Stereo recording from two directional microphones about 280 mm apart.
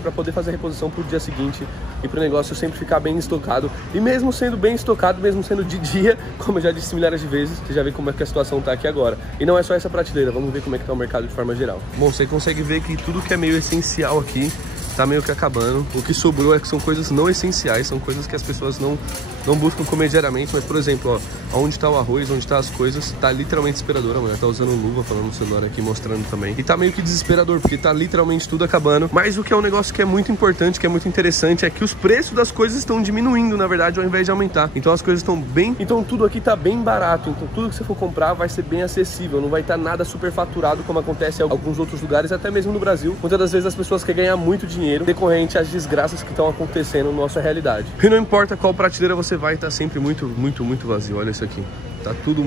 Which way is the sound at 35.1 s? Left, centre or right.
Centre.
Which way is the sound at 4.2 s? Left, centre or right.
Centre.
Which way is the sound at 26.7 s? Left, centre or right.
Centre.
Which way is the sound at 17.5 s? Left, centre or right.
Centre.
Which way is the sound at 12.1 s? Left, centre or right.
Centre.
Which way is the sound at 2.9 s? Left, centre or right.
Centre.